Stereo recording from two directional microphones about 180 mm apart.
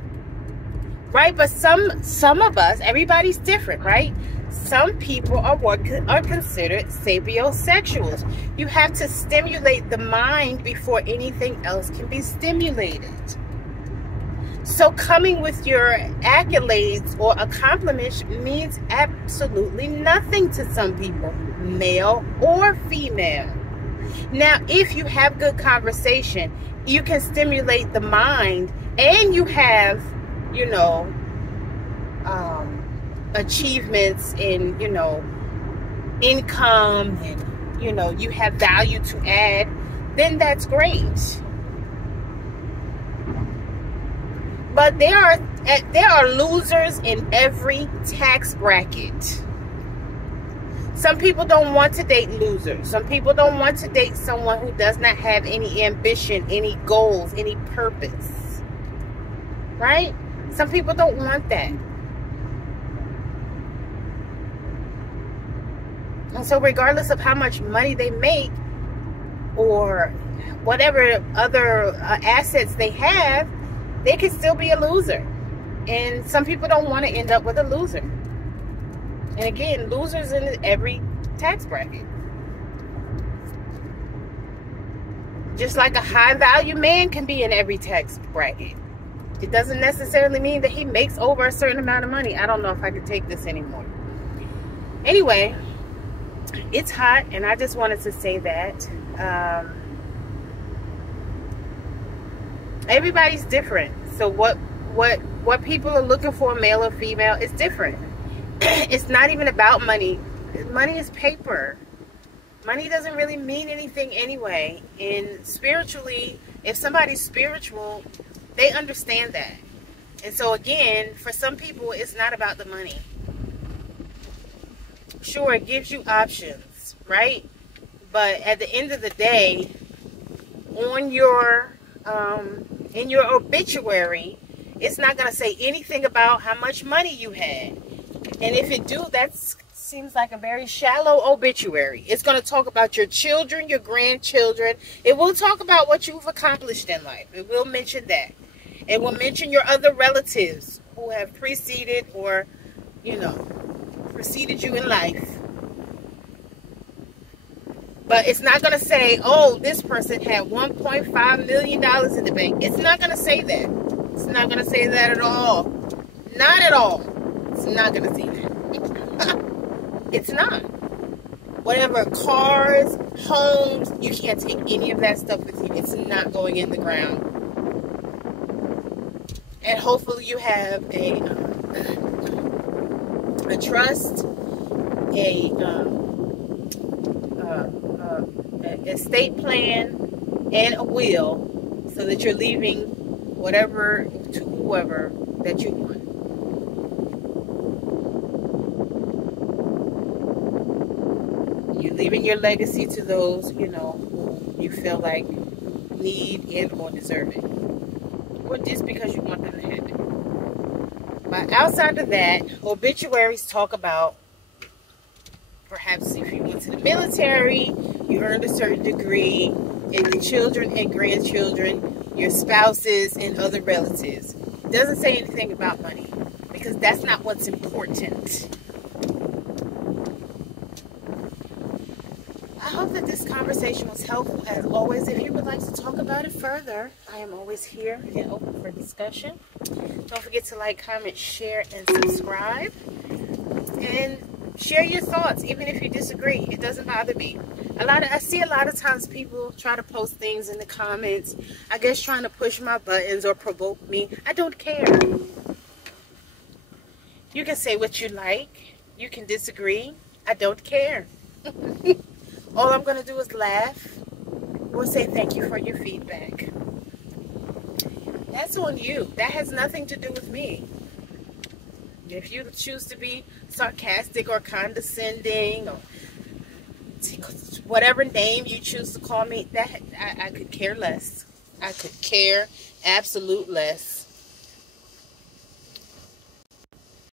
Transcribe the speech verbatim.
right? But some some of us, everybody's different, right? Some people are what are considered sapiosexuals. You have to stimulate the mind before anything else can be stimulated. So coming with your accolades or accomplishments means absolutely nothing to some people, male or female. Now, if you have good conversation, you can stimulate the mind, and you have, you know, um, achievements in, you know, income, and, you know, you have value to add, then that's great. But there are there are losers in every tax bracket. Some people don't want to date losers. Some people don't want to date someone who does not have any ambition, any goals, any purpose. Right? Some people don't want that. And so regardless of how much money they make or whatever other uh, assets they have, they can still be a loser. And some people don't want to end up with a loser. And again, losers in every tax bracket. Just like a high value man can be in every tax bracket. It doesn't necessarily mean that he makes over a certain amount of money. I don't know if I can take this anymore. Anyway, it's hot, and I just wanted to say that. Um, everybody's different. So what, what, what people are looking for, male or female, is different. It's not even about money. Money is paper. Money doesn't really mean anything anyway. And spiritually, if somebody's spiritual, they understand that. And so again, for some people, it's not about the money. Sure, it gives you options, right? But at the end of the day, on your um, in your obituary, it's not going to say anything about how much money you had. And if it do, that seems like a very shallow obituary. It's going to talk about your children, your grandchildren. It will talk about what you've accomplished in life. It will mention that. It will mention your other relatives who have preceded or, you know, preceded you in life. But it's not going to say, oh, this person had one point five million dollars in the bank. It's not going to say that. It's not going to say that at all. Not at all. It's not going to say that. It's not. Whatever cars, homes, you can't take any of that stuff with you. It's not going in the ground. And hopefully you have a, uh, a trust, a, um, uh, uh, an estate plan, and a will, so that you're leaving whatever to whoever that you want. You're leaving your legacy to those, you know, who you feel like need and or deserve it. Or just because you want them to have it. But outside of that, obituaries talk about perhaps if you went to the military, you earned a certain degree, and your children and grandchildren, your spouses and other relatives. It doesn't say anything about money, because that's not what's important. I hope that this conversation was helpful. As always, if you would like to talk about it further, I am always here and open for discussion. Don't forget to like, comment, share, and subscribe. And share your thoughts, even if you disagree. It doesn't bother me. A lot of I see a lot of times people try to post things in the comments, I guess trying to push my buttons or provoke me. I don't care. You can say what you like. You can disagree. I don't care. All I'm going to do is laugh or say thank you for your feedback. That's on you. That has nothing to do with me. If you choose to be sarcastic or condescending or whatever name you choose to call me, that I, I could care less. I could care absolute less.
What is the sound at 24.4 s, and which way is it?
A woman's voice, 20° right (ahead or behind).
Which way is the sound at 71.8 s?
15° right (ahead or behind).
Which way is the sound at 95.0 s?
15° right (ahead or behind).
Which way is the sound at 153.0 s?
15° right (ahead or behind).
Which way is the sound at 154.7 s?
15° right (ahead or behind).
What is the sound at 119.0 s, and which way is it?
A woman's voice, 15° right (ahead or behind).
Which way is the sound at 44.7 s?
15° right (ahead or behind).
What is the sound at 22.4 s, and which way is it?
Speech, 20° right (ahead or behind).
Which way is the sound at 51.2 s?
20° right (ahead or behind).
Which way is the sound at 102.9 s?
20° right (ahead or behind).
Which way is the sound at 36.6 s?
20° right (ahead or behind).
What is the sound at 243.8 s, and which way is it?
A woman's voice, 15° right (ahead or behind).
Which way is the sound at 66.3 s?
20° right (ahead or behind).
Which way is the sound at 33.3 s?
20° right (ahead or behind).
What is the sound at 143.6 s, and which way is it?
Speech, 20° right (ahead or behind).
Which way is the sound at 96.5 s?
15° right (ahead or behind).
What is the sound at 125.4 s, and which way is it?
Speech, 20° right (ahead or behind).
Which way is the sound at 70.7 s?
15° right (ahead or behind).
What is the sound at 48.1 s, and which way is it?
Speech, 15° right (ahead or behind).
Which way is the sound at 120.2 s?
15° right (ahead or behind).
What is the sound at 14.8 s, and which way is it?
Speech, 20° right (ahead or behind).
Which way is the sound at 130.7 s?
15° right (ahead or behind).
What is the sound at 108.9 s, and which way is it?
A woman's voice, 20° right (ahead or behind).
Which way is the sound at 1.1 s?
20° right (ahead or behind).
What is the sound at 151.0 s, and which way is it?
Speech, 10° right (ahead or behind).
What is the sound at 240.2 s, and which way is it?
Speech, 10° right (ahead or behind).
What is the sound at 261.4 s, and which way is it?
A woman's voice, 25° right (ahead or behind).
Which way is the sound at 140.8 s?
15° right (ahead or behind).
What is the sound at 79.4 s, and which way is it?
A woman's voice, 15° right (ahead or behind).